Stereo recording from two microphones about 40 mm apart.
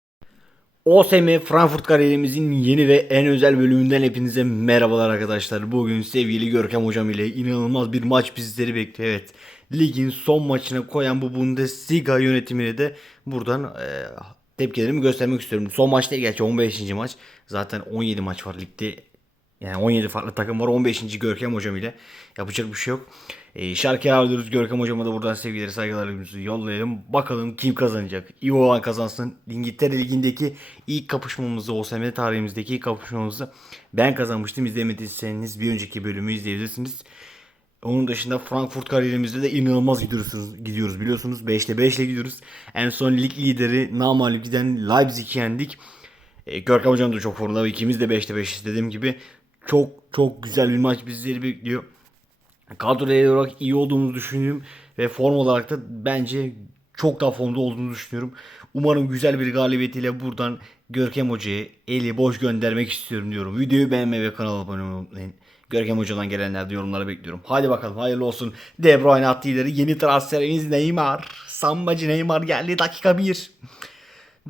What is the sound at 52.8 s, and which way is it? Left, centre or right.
Speech, centre.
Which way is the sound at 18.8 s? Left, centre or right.
Right.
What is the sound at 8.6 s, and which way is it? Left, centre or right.
Speech, centre.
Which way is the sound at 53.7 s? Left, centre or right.
Right.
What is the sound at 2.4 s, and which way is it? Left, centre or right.
Speech, right.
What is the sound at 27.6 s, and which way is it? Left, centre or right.
Speech, right.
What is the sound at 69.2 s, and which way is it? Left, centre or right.
Speech, centre.